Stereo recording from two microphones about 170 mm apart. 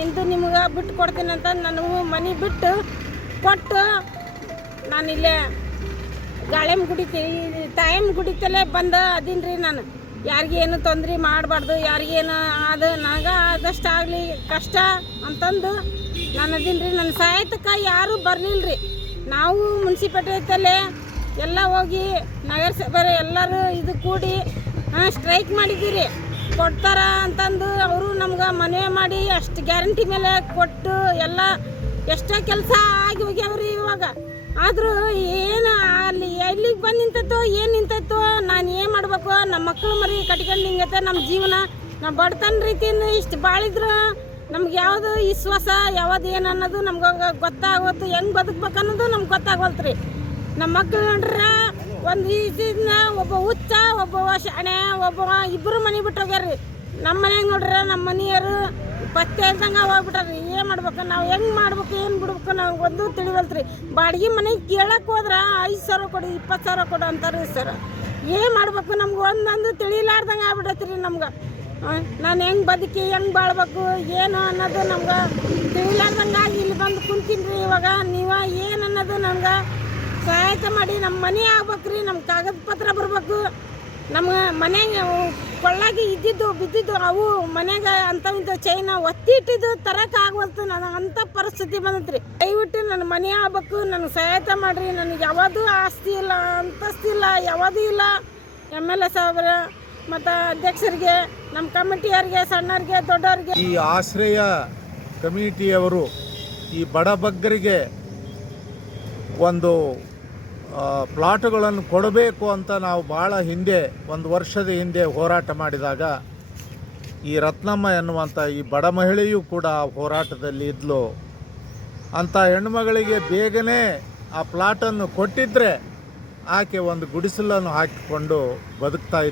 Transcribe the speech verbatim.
ಇಂದು ನಿಮ್ಗೆ ಬಿಟ್ಟು ಕೊಡ್ತೀನಿ ಅಂತ ನನಗೂ ಮನೆ ಬಿಟ್ಟು ಕೊಟ್ಟು ನಾನಿಲ್ಲೇ ಗಾಳೆಮ್ ಗುಡಿ ತಾಯಮ್ ಗುಡಿತಲೇ ಬಂದು ಅದೀನಿ ರೀ. ನಾನು ಯಾರಿಗೇನು ತೊಂದರೆ ಮಾಡಬಾರ್ದು, ಯಾರಿಗೇನು ಅದು ನನಗೆ ಆದಷ್ಟು ಆಗಲಿ ಕಷ್ಟ ಅಂತಂದು ನಾನು ಅದೀನಿ ರೀ. ನನ್ನ ಸಹಾಯತಕ್ಕೆ ಯಾರೂ ಬರಲಿಲ್ಲ ರೀ. ನಾವು ಮುನ್ಸಿಪಾಲ್ಟಿಯಲ್ಲೇ ಎಲ್ಲ ಹೋಗಿ ನಗರಸಭೆ ಎಲ್ಲರೂ ಇದು ಕೂಡಿ ಸ್ಟ್ರೈಕ್ ಮಾಡಿದ್ದೀವಿ ರೀ. ಕೊಡ್ತಾರ ಅಂತಂದು ಅವರು ನಮ್ಗೆ ಮನವಿ ಮಾಡಿ ಅಷ್ಟು ಗ್ಯಾರಂಟಿ ಮೇಲೆ ಕೊಟ್ಟು ಎಲ್ಲ ಎಷ್ಟೋ ಕೆಲಸ ಆಗಿ ಹೋಗ್ಯಾವ್ರಿ ಇವಾಗ. ಆದರೂ ಏನು ಅಲ್ಲಿ ಎಲ್ಲಿಗೆ ಬಂದು ನಿಂತೈತೋ ಏನು ನಿಂತೈತೋ ನಾನು ಏನು ಮಾಡಬೇಕು? ನಮ್ಮ ಮಕ್ಕಳು ಮರಿ ಕಟ್ಕೊಂಡು ಹಿಂಗೈತೆ ನಮ್ಮ ಜೀವನ. ನಾವು ಬಡತನ ರೀತಿಯಿಂದ ಇಷ್ಟು ಬಾಳಿದ್ರು ನಮ್ಗೆ ಯಾವುದು ವಿಶ್ವಾಸ ಯಾವುದು ಏನು ಅನ್ನೋದು ನಮ್ಗೆ ಗೊತ್ತಾಗೋತ್ತು. ಹೆಂಗೆ ಬದುಕ್ಬೇಕು ಅನ್ನೋದು ನಮ್ಗೆ ಗೊತ್ತಾಗೋಲ್ತು ರೀ. ನಮ್ಮ ಮಕ್ಕಳು ನೋಡ್ರೆ ಒಂದು ಈಸಿನ ಒಬ್ಬ ಹುಚ್ಚ, ಒಬ್ಬ ಶಾಣೆ, ಒಬ್ಬ ಇಬ್ಬರು ಮನೆ ಬಿಟ್ಟು ಹೋಗ್ಯಾರ್ರಿ. ನಮ್ಮ ಮನೆಯಾಗ ನೋಡ್ರೆ ನಮ್ಮ ಮನೆಯವರು ಪತ್ತೆ ಇದ್ದಂಗೆ ಹೋಗ್ಬಿಟ್ಟಾರ್ರಿ. ಏನು ಮಾಡ್ಬೇಕು? ನಾವು ಹೆಂಗೆ ಮಾಡ್ಬೇಕು, ಏನು ಬಿಡ್ಬೇಕು ನಾವು ಒಂದು ತಿಳಿವಲ್ತು ರೀ. ಬಾಡಿಗೆ ಮನೆಗೆ ಕೇಳಕ್ಕೆ ಹೋದ್ರೆ ಐದು ಸಾವಿರ ಕೊಡು, ಇಪ್ಪತ್ತು ಸಾವಿರ ಕೊಡು ಅಂತಾರೆ ಸರ್. ಏನು ಮಾಡ್ಬೇಕು? ನಮ್ಗೆ ಒಂದೊಂದು ತಿಳಿಲಾರ್ದಂಗೆ ಆಗ್ಬಿಡತ್ತೆ ರೀ ನಮ್ಗೆ. ನಾನು ಹೆಂಗೆ ಬದುಕಿ ಹೆಂಗೆ ಬಾಳ್ಬೇಕು ಏನು ಅನ್ನೋದು ನಮ್ಗೆ ತಿಳಿಲಾರ್ದಂಗಾಗಿ ಇಲ್ಲಿ ಬಂದು ಕುಂತೀನಿ ರೀ. ಇವಾಗ ನೀವು ಏನು ಅನ್ನೋದು ನಮ್ಗೆ ಸಹಾಯತೆ ಮಾಡಿ ನಮ್ಮ ಮನೆ ಆಗ್ಬೇಕು ರೀ. ನಮ್ಮ ಕಾಗದ ಪತ್ರ ಬರ್ಬೇಕು. ನಮ್ಮ ಮನೆಗೆ ಕೊಳ್ಳಾಗಿ ಇದ್ದಿದ್ದು ಬಿದ್ದಿದ್ದು ಅವು ಮನೆಗ ಅಂಥವು ಇಂಥ ಚೈನ ಒತ್ತಿ ಇಟ್ಟಿದ್ದು ತರಕ್ಕೆ ಆಗ್ವಲ್ತು. ನನಗೆ ಅಂಥ ಪರಿಸ್ಥಿತಿ ಬಂದತ್ರಿ. ದಯವಿಟ್ಟು ನನ್ನ ಮನೆ ಆಗ್ಬೇಕು, ನನಗೆ ಸಹಾಯತೆ ಮಾಡಿರಿ. ನನಗೆ ಯಾವುದೂ ಆಸ್ತಿ ಇಲ್ಲ, ಅಂತಸ್ತಿಲ್ಲ, ಯಾವುದೂ ಇಲ್ಲ. ಎಮ್ ಎಲ್ ಎ ಸಾಹೇಬ್ರ ಮತ್ತು ಅಧ್ಯಕ್ಷರಿಗೆ, ನಮ್ಮ ಕಮಿಟಿಯವ್ರಿಗೆ, ಸಣ್ಣವ್ರಿಗೆ, ದೊಡ್ಡವ್ರಿಗೆ, ಈ ಆಶ್ರಯ ಕಮಿಟಿಯವರು ಈ ಬಡಬಗ್ಗರಿಗೆ ಒಂದು ಪ್ಲಾಟುಗಳನ್ನು ಕೊಡಬೇಕು ಅಂತ ನಾವು ಭಾಳ ಹಿಂದೆ ಒಂದು ವರ್ಷದ ಹಿಂದೆ ಹೋರಾಟ ಮಾಡಿದಾಗ ಈ ರತ್ನಮ್ಮ ಎನ್ನುವಂಥ ಈ ಬಡ ಮಹಿಳೆಯೂ ಕೂಡ ಆ ಹೋರಾಟದಲ್ಲಿ ಇದ್ಲು. ಅಂಥ ಹೆಣ್ಮಗಳಿಗೆ ಬೇಗನೆ ಆ ಪ್ಲಾಟನ್ನು ಕೊಟ್ಟಿದ್ದರೆ ಆಕೆ ಒಂದು ಗುಡಿಸಲನ್ನು ಹಾಕಿಕೊಂಡು ಬದುಕ್ತಾ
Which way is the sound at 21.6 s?
10° left (ahead or behind).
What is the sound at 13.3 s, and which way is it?
Speech, 10° left (ahead or behind).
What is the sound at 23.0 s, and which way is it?
Speech, 10° left (ahead or behind).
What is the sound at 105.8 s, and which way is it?
Speech, 15° left (ahead or behind).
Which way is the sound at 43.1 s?
15° left (ahead or behind).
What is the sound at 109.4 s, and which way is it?
Speech, 30° left (ahead or behind).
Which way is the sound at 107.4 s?
30° left (ahead or behind).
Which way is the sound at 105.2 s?
35° left (ahead or behind).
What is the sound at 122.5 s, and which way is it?
Speech, 30° left (ahead or behind).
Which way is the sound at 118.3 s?
25° left (ahead or behind).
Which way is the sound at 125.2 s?
30° left (ahead or behind).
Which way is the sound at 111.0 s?
30° left (ahead or behind).